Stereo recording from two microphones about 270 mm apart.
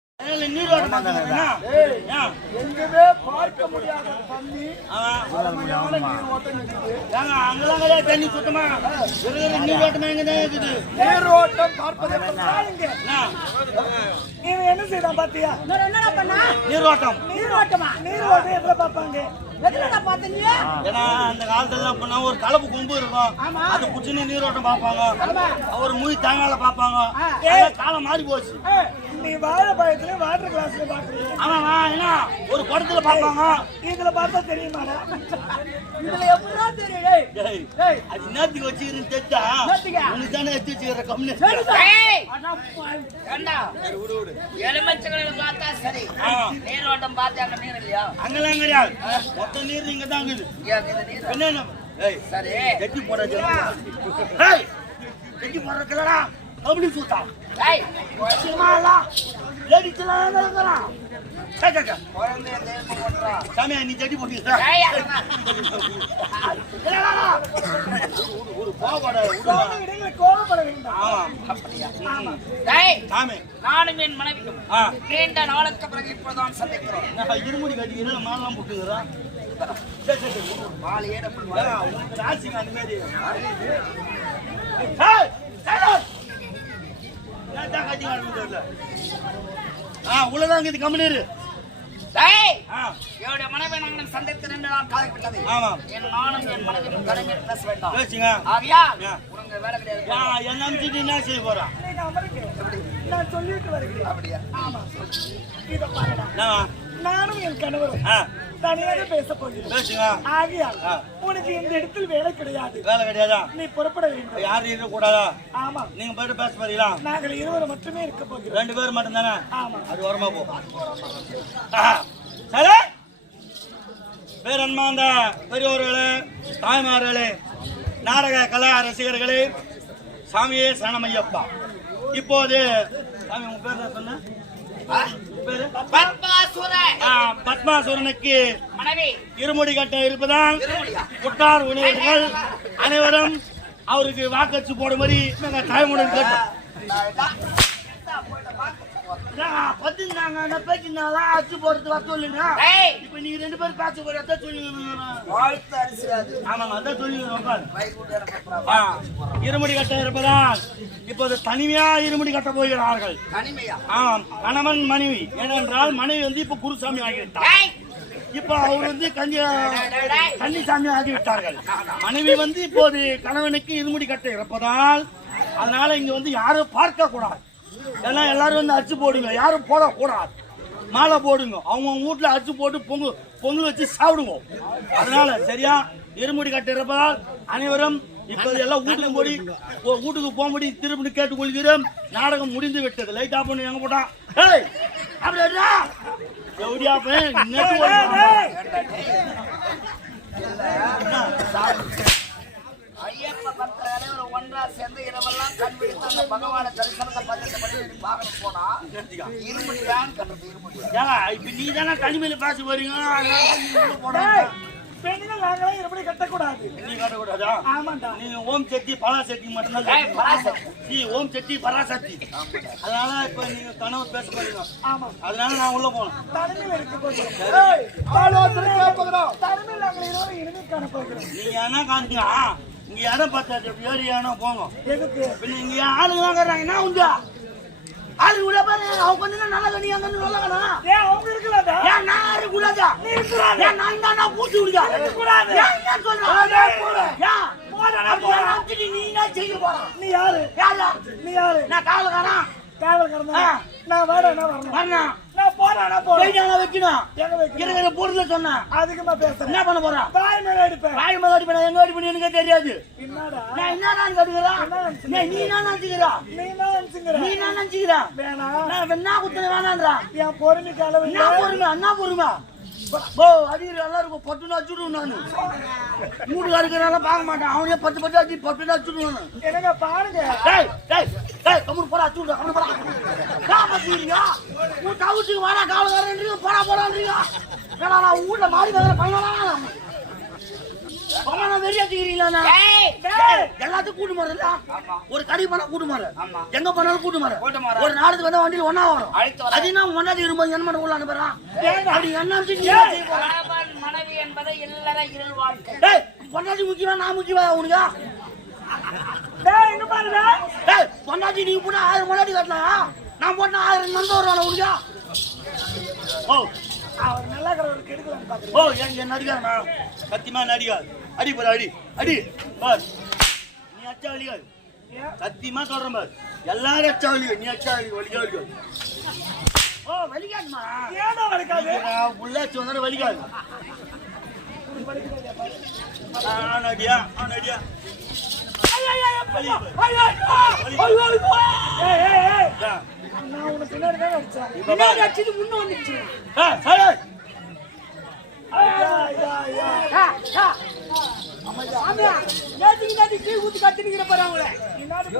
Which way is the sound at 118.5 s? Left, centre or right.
Centre.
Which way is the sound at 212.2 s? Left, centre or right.
Centre.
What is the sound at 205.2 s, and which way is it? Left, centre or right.
A man's voice, centre.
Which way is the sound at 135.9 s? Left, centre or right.
Centre.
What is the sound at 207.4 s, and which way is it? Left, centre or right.
Speech, right.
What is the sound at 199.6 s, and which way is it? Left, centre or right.
Chatter, right.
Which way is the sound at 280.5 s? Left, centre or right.
Centre.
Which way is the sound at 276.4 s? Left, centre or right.
Centre.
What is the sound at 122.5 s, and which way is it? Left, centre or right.
Speech, centre.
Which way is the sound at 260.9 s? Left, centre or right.
Centre.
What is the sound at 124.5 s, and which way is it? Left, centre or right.
Speech, centre.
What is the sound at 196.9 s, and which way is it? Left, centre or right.
A man's voice, centre.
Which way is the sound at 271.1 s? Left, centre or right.
Centre.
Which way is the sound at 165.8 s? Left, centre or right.
Centre.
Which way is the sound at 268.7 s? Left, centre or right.
Centre.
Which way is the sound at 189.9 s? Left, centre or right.
Centre.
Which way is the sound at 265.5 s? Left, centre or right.
Centre.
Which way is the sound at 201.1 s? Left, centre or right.
Centre.